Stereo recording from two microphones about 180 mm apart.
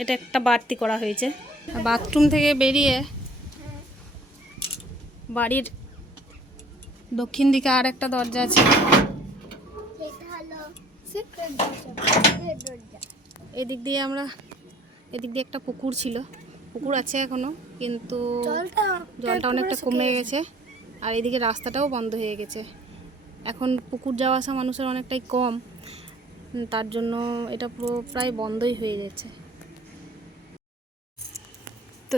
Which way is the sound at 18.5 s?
65° right (ahead or behind).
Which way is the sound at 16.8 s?
40° right (ahead or behind).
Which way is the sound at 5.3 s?
10° left (ahead or behind).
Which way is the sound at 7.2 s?
Centre (ahead or behind).